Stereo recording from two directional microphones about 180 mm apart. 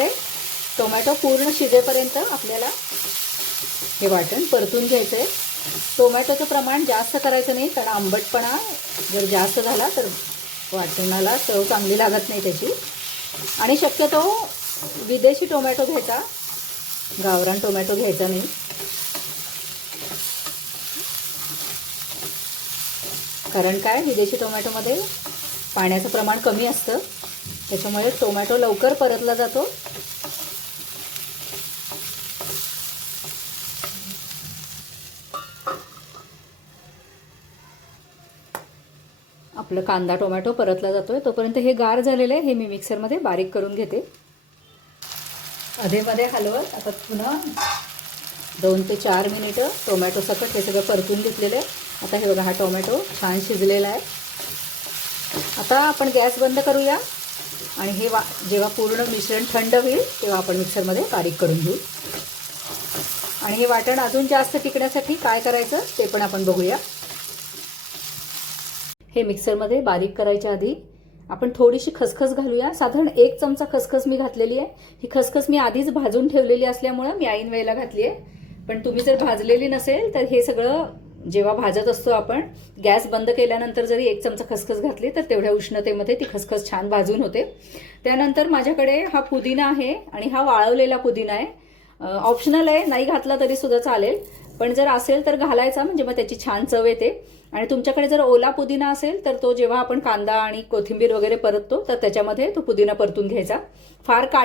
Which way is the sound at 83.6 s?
35° left (ahead or behind).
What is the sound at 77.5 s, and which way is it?
A woman's voice, 50° left (ahead or behind).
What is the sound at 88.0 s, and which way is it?
Speech, 55° left (ahead or behind).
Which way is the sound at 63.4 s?
20° left (ahead or behind).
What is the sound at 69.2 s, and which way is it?
A woman's voice, 30° left (ahead or behind).